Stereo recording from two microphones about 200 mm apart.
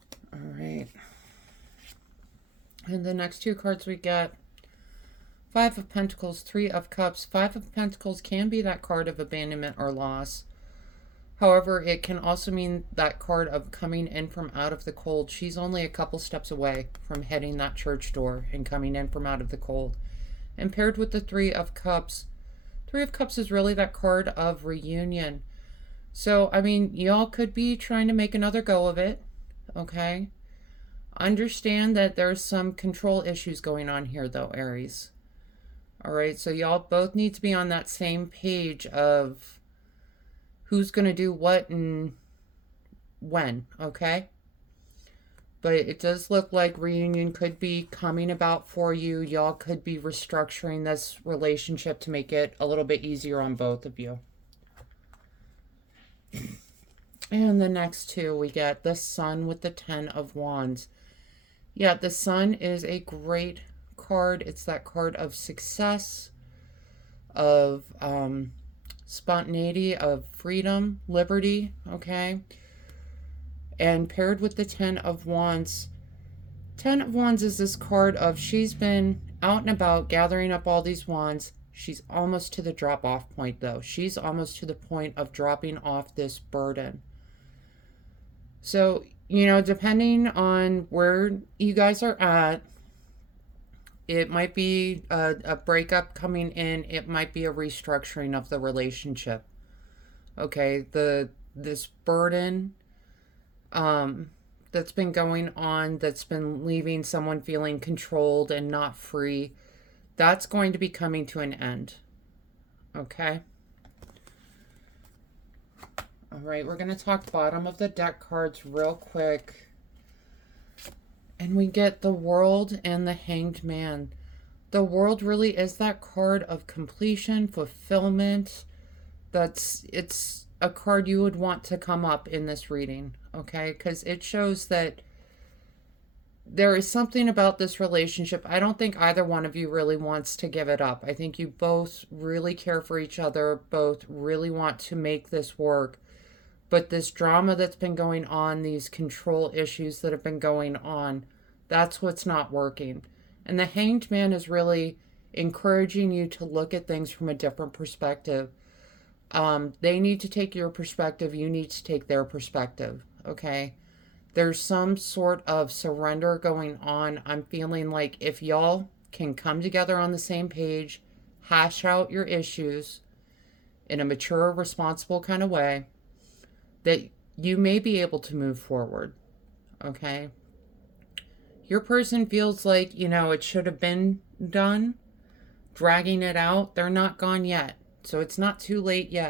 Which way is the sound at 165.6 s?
50° right (ahead or behind).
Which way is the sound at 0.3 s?
60° right (ahead or behind).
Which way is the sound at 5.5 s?
50° right (ahead or behind).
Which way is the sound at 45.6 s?
50° right (ahead or behind).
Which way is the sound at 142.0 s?
50° right (ahead or behind).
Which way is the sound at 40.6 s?
50° right (ahead or behind).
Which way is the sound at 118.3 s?
65° right (ahead or behind).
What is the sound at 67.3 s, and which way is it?
Speech, 50° right (ahead or behind).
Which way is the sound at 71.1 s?
45° right (ahead or behind).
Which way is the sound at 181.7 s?
50° right (ahead or behind).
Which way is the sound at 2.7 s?
50° right (ahead or behind).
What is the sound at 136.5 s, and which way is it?
Speech, 50° right (ahead or behind).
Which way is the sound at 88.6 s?
50° right (ahead or behind).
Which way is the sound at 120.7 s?
45° right (ahead or behind).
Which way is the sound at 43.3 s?
50° right (ahead or behind).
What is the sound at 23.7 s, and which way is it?
Speech, 50° right (ahead or behind).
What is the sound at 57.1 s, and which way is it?
Speech, 60° right (ahead or behind).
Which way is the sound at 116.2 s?
65° right (ahead or behind).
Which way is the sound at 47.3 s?
50° right (ahead or behind).